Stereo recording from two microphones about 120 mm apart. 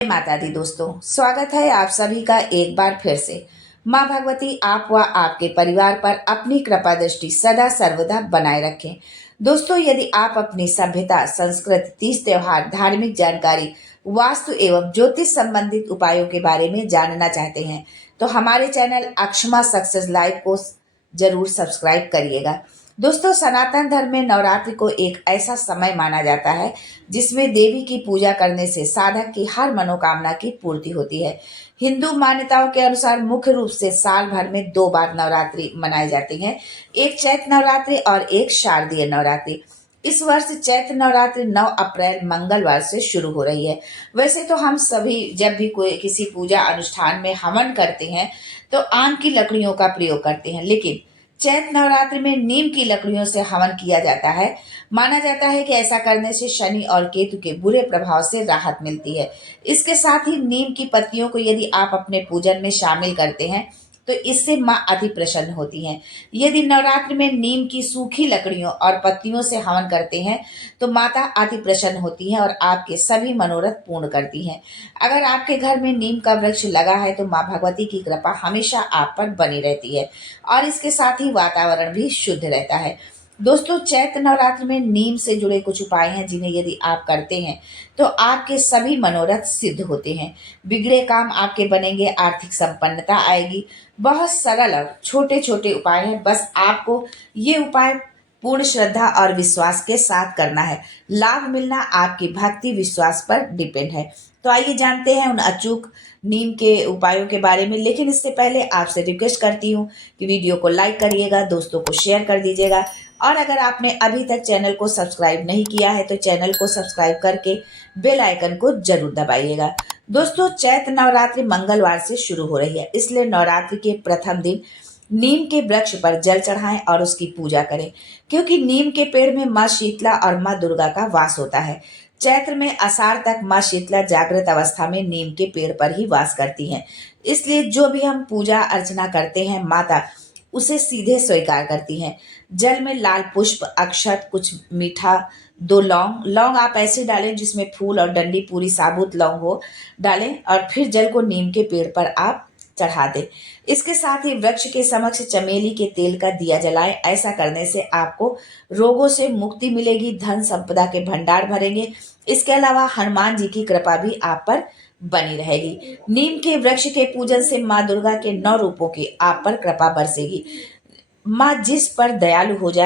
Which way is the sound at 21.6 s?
30° left (ahead or behind).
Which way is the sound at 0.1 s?
30° left (ahead or behind).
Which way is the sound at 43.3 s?
30° left (ahead or behind).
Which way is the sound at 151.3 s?
35° left (ahead or behind).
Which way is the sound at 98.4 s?
30° left (ahead or behind).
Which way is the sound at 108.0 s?
30° left (ahead or behind).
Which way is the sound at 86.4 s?
40° left (ahead or behind).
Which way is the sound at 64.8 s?
40° left (ahead or behind).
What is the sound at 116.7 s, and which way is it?
Speech, 35° left (ahead or behind).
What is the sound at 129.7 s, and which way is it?
A woman's voice, 30° left (ahead or behind).